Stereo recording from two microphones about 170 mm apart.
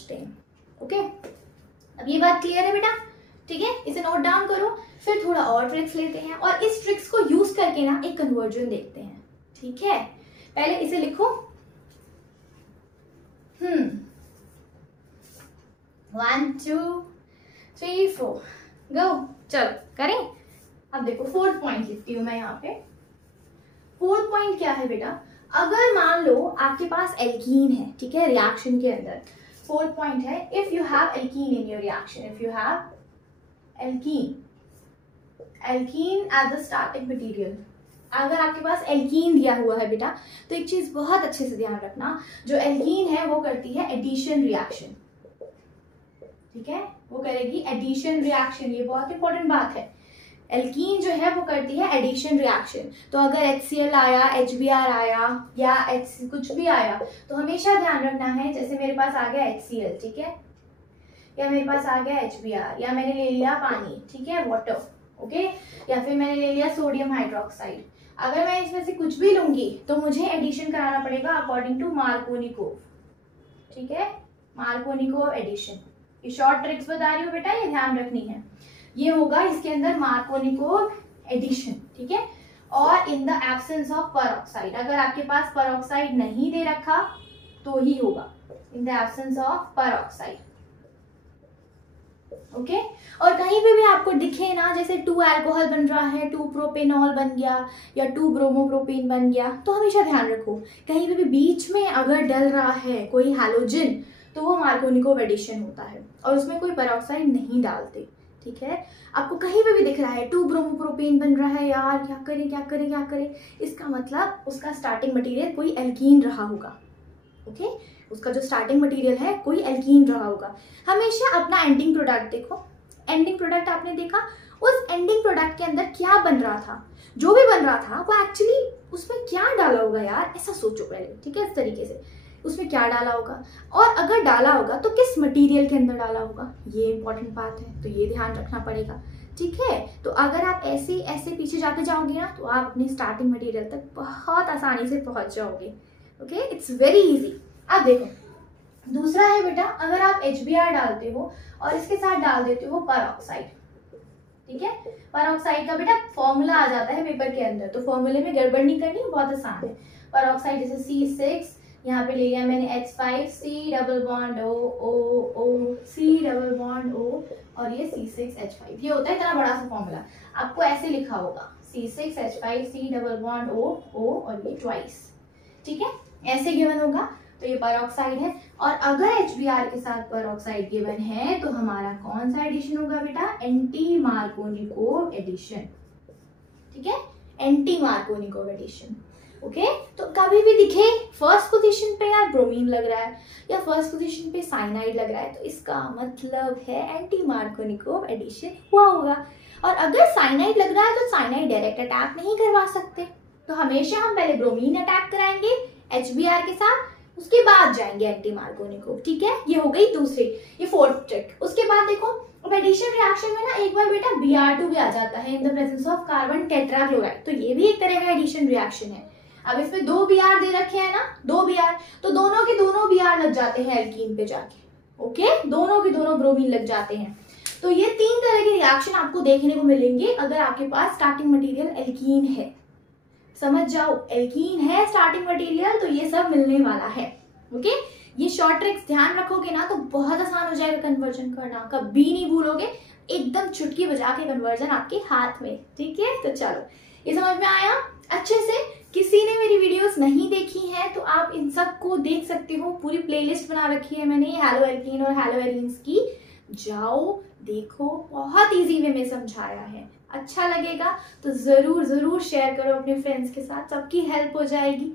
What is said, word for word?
Okay, अब ये बात क्लियर है बेटा? ठीक है, इसे नोट डाउन करो। फिर थोड़ा और ट्रिक्स लेते हैं और इस ट्रिक्स को यूज करके ना एक कन्वर्जन देखते हैं। ठीक है, पहले इसे लिखो। हम्म वन टू थ्री फोर गो। चलो करें। अब देखो फोर्थ पॉइंट लिखती हूं मैं यहाँ पे। फोर्थ पॉइंट क्या है बेटा? अगर मान लो आपके पास एल्कीन है, ठीक है, रिएक्शन के अंदर, फोर्थ पॉइंट है, if you have alkene in your reaction, if you have alkene alkene as the starting material, अगर आपके पास एल्कीन दिया हुआ है बेटा, तो एक चीज बहुत अच्छे से ध्यान रखना, जो एल्कीन है वो करती है एडिशन रिएक्शन। ठीक है, वो करेगी एडिशन रिएक्शन, ये बहुत इंपॉर्टेंट बात है। एल्कीन जो है वो करती है एडिशन रिएक्शन। तो अगर एच सी एल आया, एच बी आर आया या एच कुछ भी आया, तो हमेशा ध्यान रखना है, जैसे मेरे पास आ गया एच सी एल, ठीक है, या मेरे पास आ गया एच बी आर, या मैंने ले लिया पानी, ठीक है, वाटर, ओके, या फिर मैंने ले लिया सोडियम हाइड्रोक्साइड। अगर मैं इसमें से कुछ भी लूंगी तो मुझे एडिशन कराना पड़ेगा अकॉर्डिंग टू मार्कोनिकोव। ठीक है, मार्कोनिकोव एडिशन। ये शॉर्ट ट्रिक्स बता रही हूँ बेटा, ये ध्यान रखनी है। ये होगा इसके अंदर मार्कोनिकोव एडिशन। ठीक है, और in the absence of peroxide, अगर आपके पास पेरोक्साइड नहीं दे रखा तो ही होगा, in the absence of peroxide. Okay okay? और कहीं पे भी आपको दिखे ना, जैसे टू अल्कोहल बन रहा है, टू प्रोपेनॉल बन गया या टू ब्रोमोप्रोपेन बन गया, तो हमेशा ध्यान रखो, कहीं पे भी बीच में अगर डल रहा है कोई हैलोजन, तो वो मार्कोनिकोव एडिशन होता है और उसमें कोई पेरोक्साइड नहीं डालते। ठीक है, आपको कहीं पे भी दिख रहा है टू ब्रोमोप्रोपेन बन रहा है, यार क्या करें क्या करें क्या करें, इसका मतलब उसका स्टार्टिंग मटीरियल कोई एल्कीन रहा होगा। Okay okay? उसका जो स्टार्टिंग मटेरियल है कोई एल्कीन रहा होगा। हमेशा अपना एंडिंग प्रोडक्ट देखो, एंडिंग प्रोडक्ट आपने देखा, उस एंडिंग प्रोडक्ट के अंदर क्या बन रहा था, जो भी बन रहा था वो एक्चुअली उसमें क्या डाला होगा यार, ऐसा सोचो पहले। ठीक है, इस तरीके से उसमें क्या डाला होगा, और अगर डाला होगा तो किस मटेरियल के अंदर डाला होगा, ये इंपॉर्टेंट बात है, तो ये ध्यान रखना पड़ेगा। ठीक है, तो अगर आप ऐसे ऐसे पीछे जाके जाओगे ना, तो आप अपने स्टार्टिंग मटेरियल तक बहुत आसानी से पहुंच जाओगे। Okay, it's very easy. अब देखो दूसरा है बेटा, अगर आप एच बी आर डालते हो और इसके साथ डाल देते हो पेरोक्साइड। ठीक है, पेरोक्साइड का बेटा फॉर्मूला आ जाता है पेपर के अंदर, तो फॉर्मूले में गड़बड़ नहीं करनी, बहुत आसान है। पेरोक्साइड जैसे सी सिक्स, यहाँ पे ले लिया मैंने H five, C double bond O ओ ओ, सी डबल बॉन्ड ओ, और ये सी सिक्स एच फाइव, ये होता है इतना बड़ा सा फॉर्मूला। आपको ऐसे लिखा होगा C six H five, C double bond O ओ, और ये ट्वाइस। ठीक है, ऐसे गिवन होगा, तो ये पेरोक्साइड है। और अगर एच बी आर के साथ पेरोक्साइड गिवन है, तो हमारा कौन सा एडिशन होगा बेटा? Anti Markovnikov addition. ठीक है, एंटी मार्कोनिकोव एडिशन। ओके, तो कभी भी दिखे फर्स्ट पोजीशन पे यार ब्रोमीन लग रहा है या फर्स्ट पोजीशन पे साइनाइड लग रहा है, तो इसका मतलब है एंटी मार्कोनिकोव एडिशन हुआ होगा। और अगर साइनाइड लग रहा है तो साइनाइड डायरेक्ट अटैक नहीं करवा सकते, तो हमेशा हम पहले ब्रोमीन अटैक कराएंगे एच बी आर के साथ, उसके बाद जाएंगे एंटी मार्कोनिकोव। ठीक है, ये हो गई दूसरी, ये फोर्थ ट्रिक। उसके बाद देखो, अब एडिशन रिएक्शन में ना एक बार बेटा बी आर टू भी आ जाता है in the presence of carbon tetrachloride, तो ये भी एक तरह का एडिशन रिएक्शन है। अब इसमें दो बी आर दे रखे हैं ना, दो बी आर, तो दोनों के दोनों बी आर लग जाते हैं एल्कीन पे जाके। ओके, दोनों के दोनों ब्रोमीन लग जाते हैं। तो ये तीन तरह के रिएक्शन आपको देखने को मिलेंगे अगर आपके पास स्टार्टिंग मटेरियल एल्कीन है। समझ जाओ, एल्कीन है स्टार्टिंग मटेरियल, तो ये सब मिलने वाला है। ओके, ये शॉर्ट ट्रिक्स ध्यान रखोगे ना तो बहुत आसान हो जाएगा कन्वर्जन करना, कभी नहीं भूलोगे, एकदम चुटकी बजा के कन्वर्जन आपके हाथ में। ठीक है, तो चलो ये समझ में आया अच्छे से। किसी ने मेरी वीडियोस नहीं देखी हैं तो आप इन सब को देख सकते हो, पूरी प्लेलिस्ट बना रखी है मैंने हैलो एल्कीन और हैलो एलीन्स की, जाओ देखो, बहुत इजी वे में समझाया है। अच्छा लगेगा तो जरूर जरूर शेयर करो अपने फ्रेंड्स के साथ, सबकी हेल्प हो जाएगी।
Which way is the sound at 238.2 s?
35° left (ahead or behind).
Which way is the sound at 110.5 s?
25° left (ahead or behind).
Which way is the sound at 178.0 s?
35° left (ahead or behind).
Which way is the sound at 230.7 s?
35° left (ahead or behind).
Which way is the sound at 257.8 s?
35° left (ahead or behind).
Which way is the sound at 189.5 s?
35° left (ahead or behind).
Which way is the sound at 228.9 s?
35° left (ahead or behind).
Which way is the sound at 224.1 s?
35° left (ahead or behind).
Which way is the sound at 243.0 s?
35° left (ahead or behind).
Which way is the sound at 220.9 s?
35° left (ahead or behind).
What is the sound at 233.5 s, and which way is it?
A woman's voice, 30° left (ahead or behind).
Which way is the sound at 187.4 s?
35° left (ahead or behind).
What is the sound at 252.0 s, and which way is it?
A woman's voice, 35° left (ahead or behind).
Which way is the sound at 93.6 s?
35° left (ahead or behind).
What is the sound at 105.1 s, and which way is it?
A woman's voice, 25° left (ahead or behind).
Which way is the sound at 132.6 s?
20° left (ahead or behind).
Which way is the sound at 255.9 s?
35° left (ahead or behind).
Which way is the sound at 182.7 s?
20° left (ahead or behind).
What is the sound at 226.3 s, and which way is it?
A woman's voice, 35° left (ahead or behind).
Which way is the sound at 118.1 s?
25° left (ahead or behind).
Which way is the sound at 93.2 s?
25° left (ahead or behind).